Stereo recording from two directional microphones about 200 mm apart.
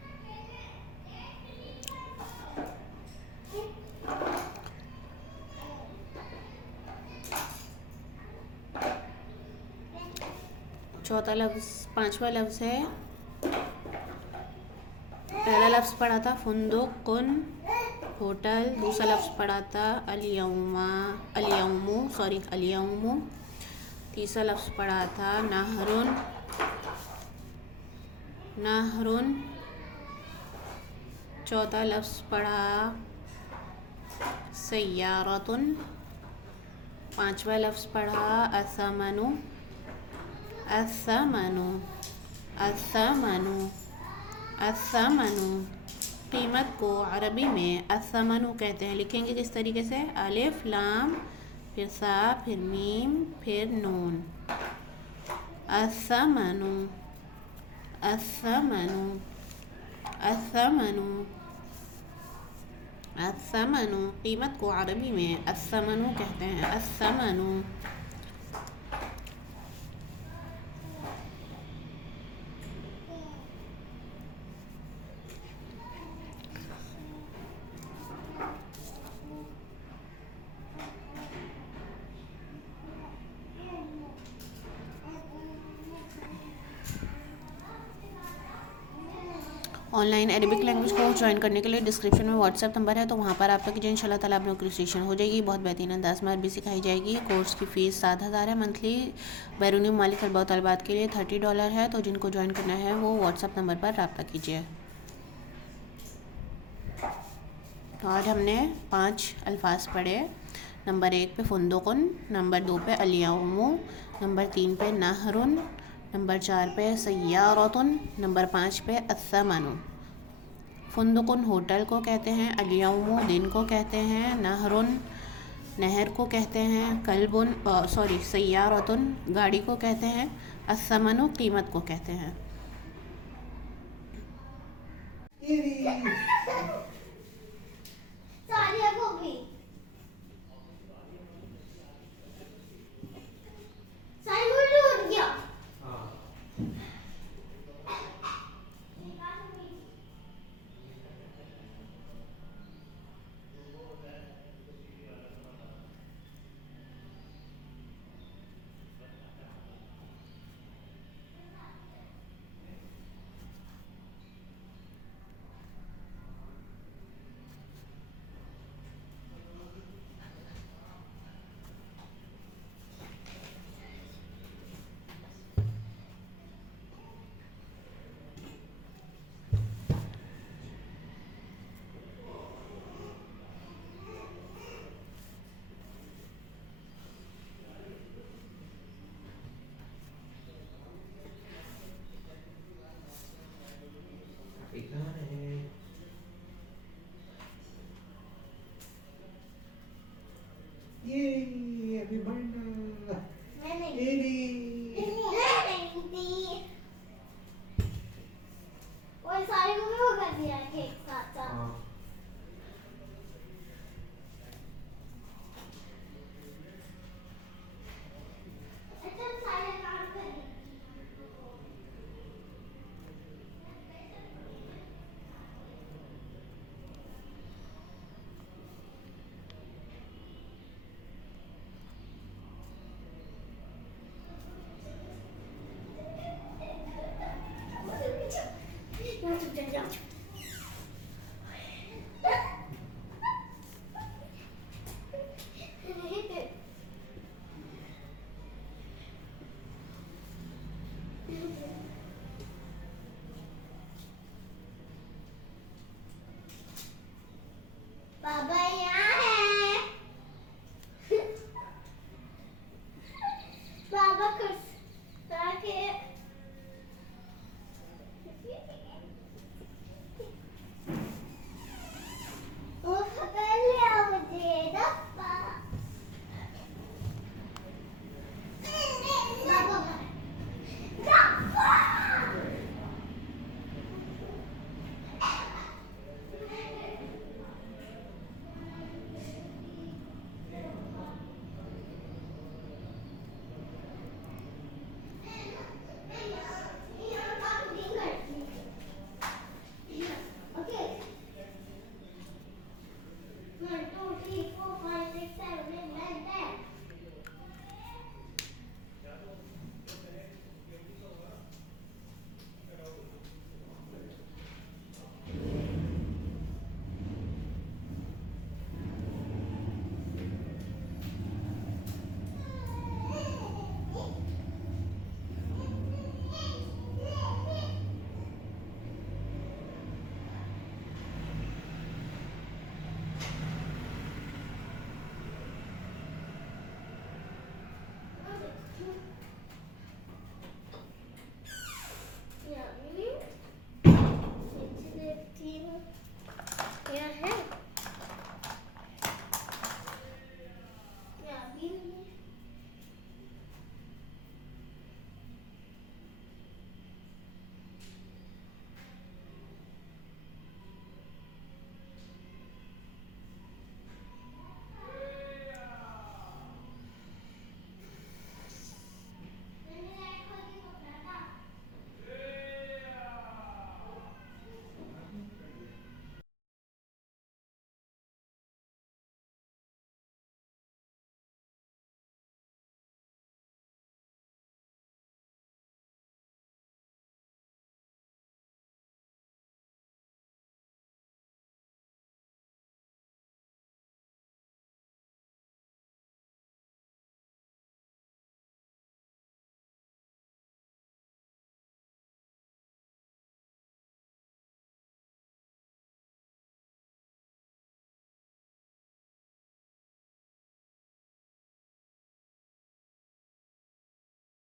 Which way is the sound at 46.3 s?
55° left (ahead or behind).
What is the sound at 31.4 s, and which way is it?
A woman's voice, 50° left (ahead or behind).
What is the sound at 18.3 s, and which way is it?
A woman's voice, 55° left (ahead or behind).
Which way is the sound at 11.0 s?
50° left (ahead or behind).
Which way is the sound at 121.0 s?
50° left (ahead or behind).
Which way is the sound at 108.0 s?
55° left (ahead or behind).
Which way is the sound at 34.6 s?
55° left (ahead or behind).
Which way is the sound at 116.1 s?
50° left (ahead or behind).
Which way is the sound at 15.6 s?
55° left (ahead or behind).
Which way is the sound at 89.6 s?
50° left (ahead or behind).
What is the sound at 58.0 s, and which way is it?
A woman's voice, 50° left (ahead or behind).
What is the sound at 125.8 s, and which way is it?
A woman's voice, 50° left (ahead or behind).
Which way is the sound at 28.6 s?
55° left (ahead or behind).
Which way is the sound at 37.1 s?
50° left (ahead or behind).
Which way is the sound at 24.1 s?
55° left (ahead or behind).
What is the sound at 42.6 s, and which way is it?
A woman's voice, 50° left (ahead or behind).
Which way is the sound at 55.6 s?
55° left (ahead or behind).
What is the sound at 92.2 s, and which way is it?
A woman's voice, 50° left (ahead or behind).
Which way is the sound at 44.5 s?
55° left (ahead or behind).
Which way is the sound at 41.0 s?
55° left (ahead or behind).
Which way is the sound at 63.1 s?
50° left (ahead or behind).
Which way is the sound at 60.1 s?
45° left (ahead or behind).